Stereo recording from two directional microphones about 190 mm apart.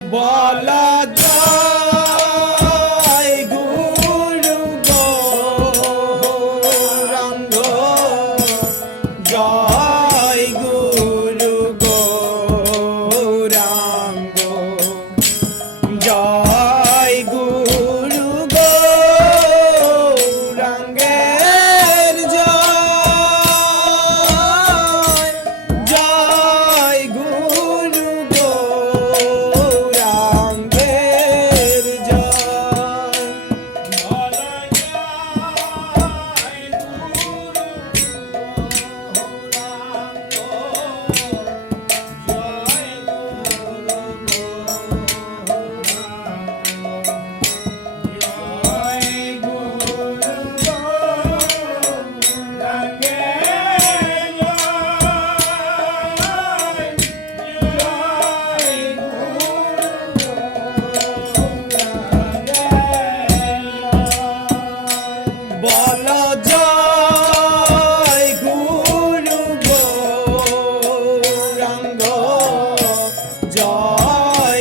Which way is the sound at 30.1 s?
35° right (ahead or behind).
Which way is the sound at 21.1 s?
40° right (ahead or behind).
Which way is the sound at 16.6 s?
45° right (ahead or behind).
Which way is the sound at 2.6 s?
40° right (ahead or behind).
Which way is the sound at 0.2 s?
40° right (ahead or behind).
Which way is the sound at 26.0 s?
40° right (ahead or behind).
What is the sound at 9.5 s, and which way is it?
Music, 40° right (ahead or behind).